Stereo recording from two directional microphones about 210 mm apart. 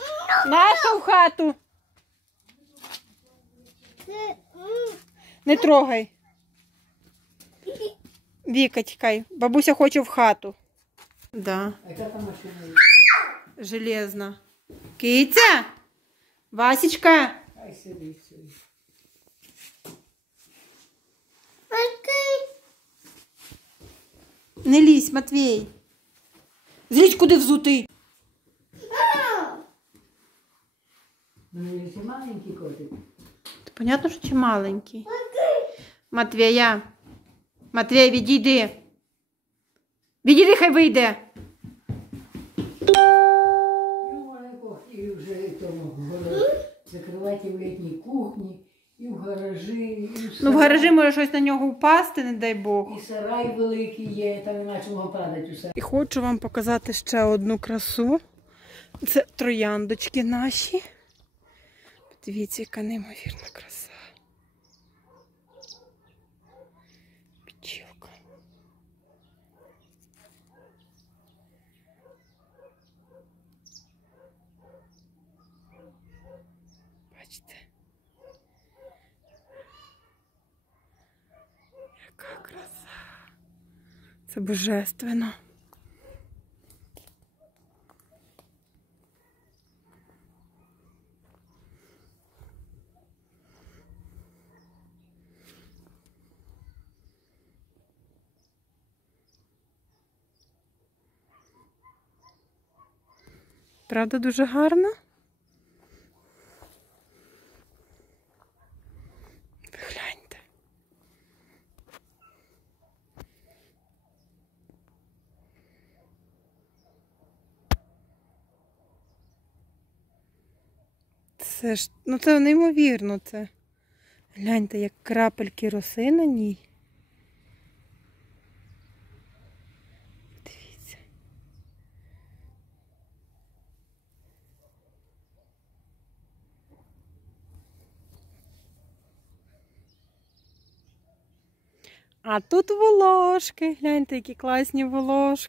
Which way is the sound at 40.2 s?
5° right (ahead or behind).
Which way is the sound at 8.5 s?
Centre (ahead or behind).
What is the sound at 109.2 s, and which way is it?
Whispering, 5° left (ahead or behind).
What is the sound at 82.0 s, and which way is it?
Wail, 5° left (ahead or behind).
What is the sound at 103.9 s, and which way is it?
Speech, 5° left (ahead or behind).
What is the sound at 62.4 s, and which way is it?
Speech, centre (ahead or behind).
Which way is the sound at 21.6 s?
10° left (ahead or behind).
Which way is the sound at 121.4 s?
Centre (ahead or behind).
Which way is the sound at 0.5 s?
5° left (ahead or behind).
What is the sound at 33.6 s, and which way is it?
A child's voice, centre (ahead or behind).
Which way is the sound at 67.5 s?
5° left (ahead or behind).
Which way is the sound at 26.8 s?
25° right (ahead or behind).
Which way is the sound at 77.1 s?
Centre (ahead or behind).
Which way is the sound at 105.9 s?
15° left (ahead or behind).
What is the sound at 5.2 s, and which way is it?
A woman's voice, 10° left (ahead or behind).